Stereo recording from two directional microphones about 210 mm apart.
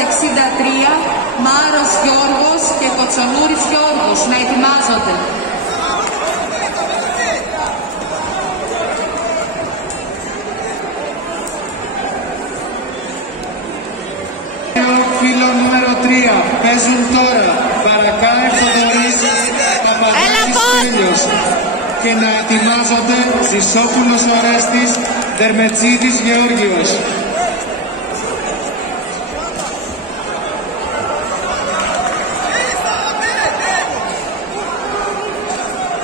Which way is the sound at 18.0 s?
55° left (ahead or behind).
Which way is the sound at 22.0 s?
55° left (ahead or behind).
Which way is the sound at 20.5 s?
Centre (ahead or behind).